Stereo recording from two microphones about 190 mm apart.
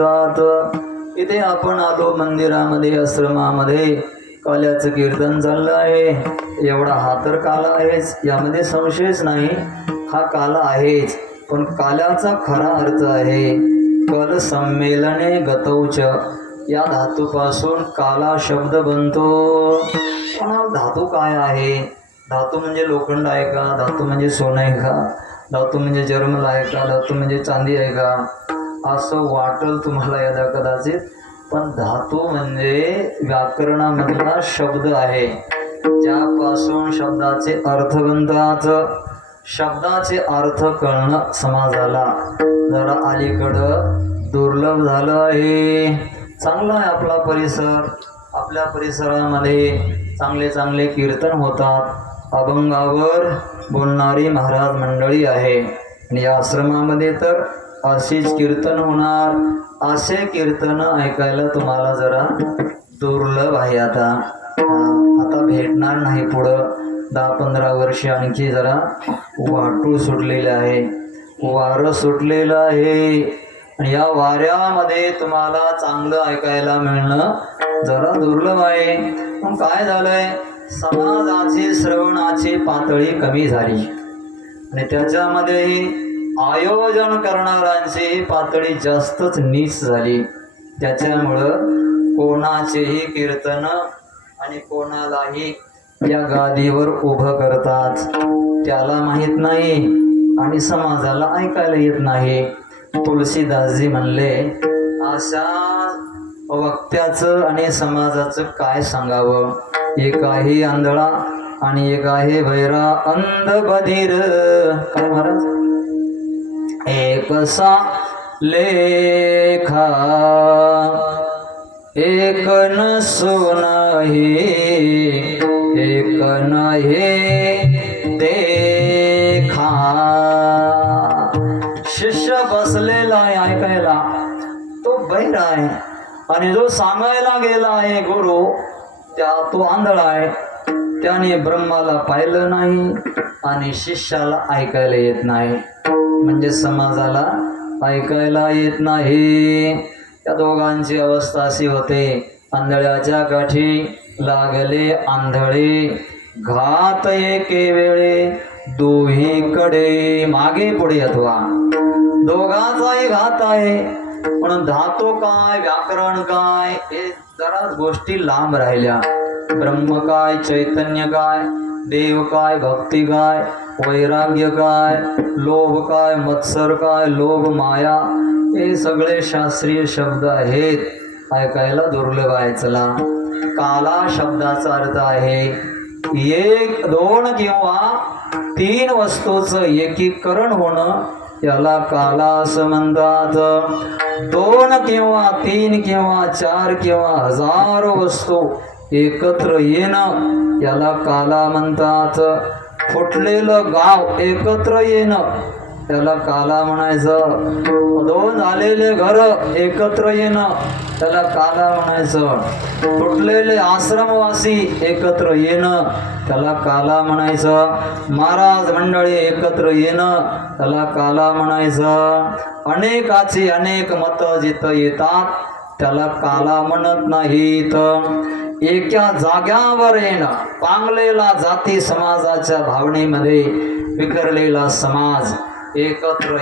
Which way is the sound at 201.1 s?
40° right (ahead or behind).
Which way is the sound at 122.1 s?
40° right (ahead or behind).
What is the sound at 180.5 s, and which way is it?
Speech, 40° right (ahead or behind).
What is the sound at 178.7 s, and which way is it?
Speech, 40° right (ahead or behind).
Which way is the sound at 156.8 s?
40° right (ahead or behind).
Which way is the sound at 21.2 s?
40° right (ahead or behind).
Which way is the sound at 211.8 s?
40° right (ahead or behind).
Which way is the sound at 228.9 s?
40° right (ahead or behind).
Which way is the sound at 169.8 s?
40° right (ahead or behind).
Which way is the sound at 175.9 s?
40° right (ahead or behind).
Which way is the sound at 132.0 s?
40° right (ahead or behind).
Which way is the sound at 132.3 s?
40° right (ahead or behind).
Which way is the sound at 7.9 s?
40° right (ahead or behind).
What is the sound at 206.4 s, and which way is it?
A man's voice, 40° right (ahead or behind).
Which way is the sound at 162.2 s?
40° right (ahead or behind).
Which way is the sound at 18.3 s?
40° right (ahead or behind).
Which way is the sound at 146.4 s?
40° right (ahead or behind).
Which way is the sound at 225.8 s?
40° right (ahead or behind).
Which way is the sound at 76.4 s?
40° right (ahead or behind).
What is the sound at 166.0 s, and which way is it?
Speech, 40° right (ahead or behind).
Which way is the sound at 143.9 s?
40° right (ahead or behind).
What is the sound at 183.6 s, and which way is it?
Speech, 40° right (ahead or behind).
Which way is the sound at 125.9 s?
40° right (ahead or behind).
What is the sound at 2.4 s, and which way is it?
Speech, 40° right (ahead or behind).